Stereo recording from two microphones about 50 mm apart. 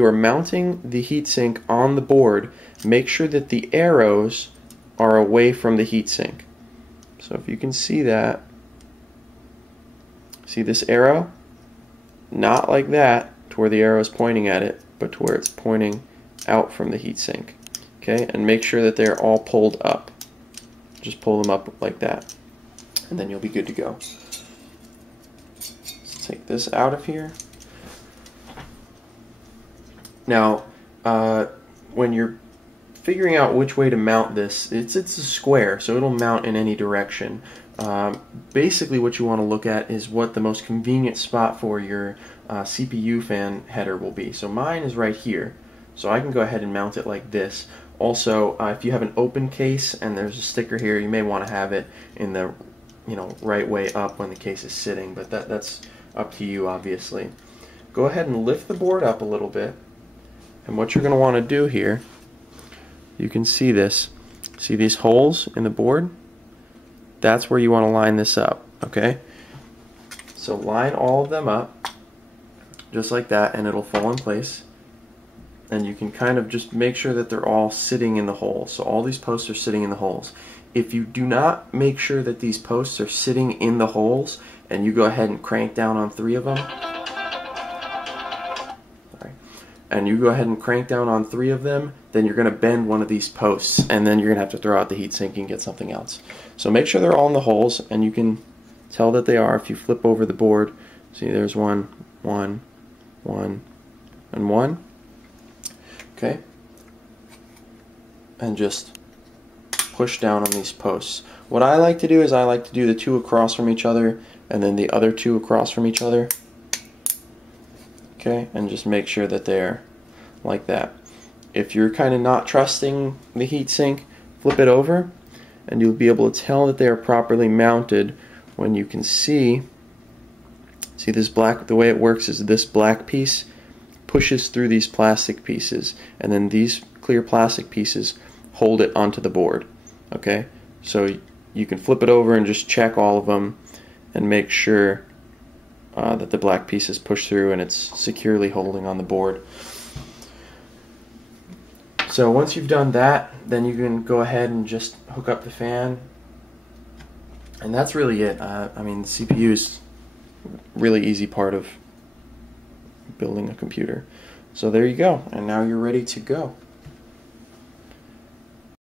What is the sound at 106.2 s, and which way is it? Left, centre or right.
Speech, centre.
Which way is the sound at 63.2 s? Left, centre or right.
Right.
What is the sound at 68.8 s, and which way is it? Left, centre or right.
Speech, centre.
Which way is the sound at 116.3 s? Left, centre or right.
Centre.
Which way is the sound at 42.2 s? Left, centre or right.
Right.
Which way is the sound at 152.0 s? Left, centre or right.
Right.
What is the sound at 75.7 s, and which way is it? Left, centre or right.
Speech, right.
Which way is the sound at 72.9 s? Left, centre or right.
Right.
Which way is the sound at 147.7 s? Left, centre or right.
Right.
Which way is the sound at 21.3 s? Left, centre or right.
Right.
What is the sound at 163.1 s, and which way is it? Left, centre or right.
Speech, right.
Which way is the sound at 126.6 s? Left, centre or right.
Right.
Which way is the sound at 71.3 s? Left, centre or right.
Right.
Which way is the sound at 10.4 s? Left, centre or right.
Right.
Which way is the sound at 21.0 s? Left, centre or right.
Right.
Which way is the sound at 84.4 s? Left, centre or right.
Right.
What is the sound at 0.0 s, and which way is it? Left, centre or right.
Speech, right.